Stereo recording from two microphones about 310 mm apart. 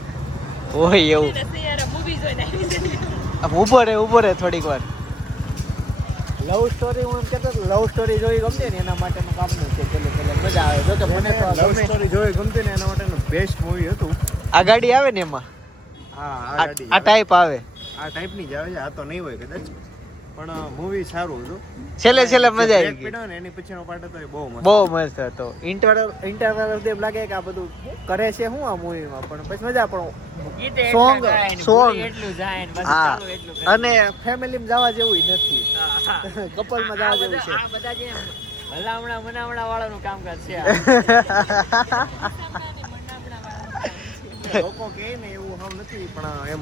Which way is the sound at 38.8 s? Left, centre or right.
Centre.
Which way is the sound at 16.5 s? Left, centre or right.
Centre.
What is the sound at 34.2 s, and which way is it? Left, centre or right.
Speech, centre.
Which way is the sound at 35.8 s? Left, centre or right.
Right.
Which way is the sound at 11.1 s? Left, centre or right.
Centre.